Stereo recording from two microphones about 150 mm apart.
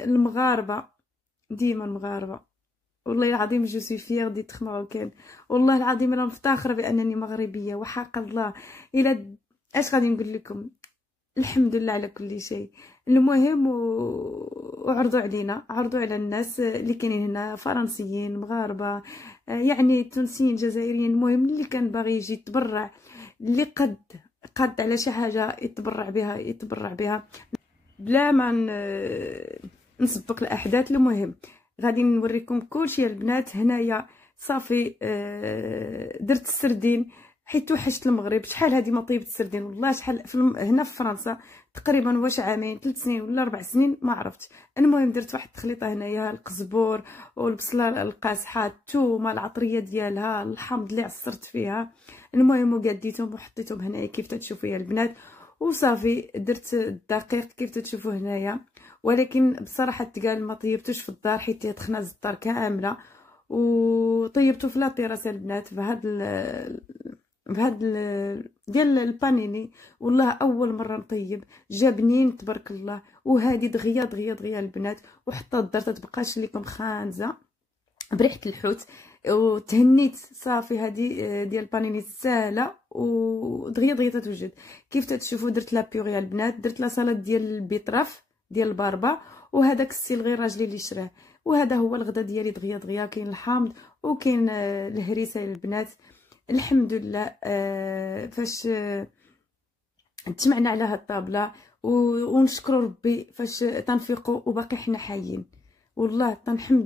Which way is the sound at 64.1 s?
20° left (ahead or behind).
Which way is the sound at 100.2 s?
25° left (ahead or behind).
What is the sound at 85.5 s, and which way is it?
Speech, 20° left (ahead or behind).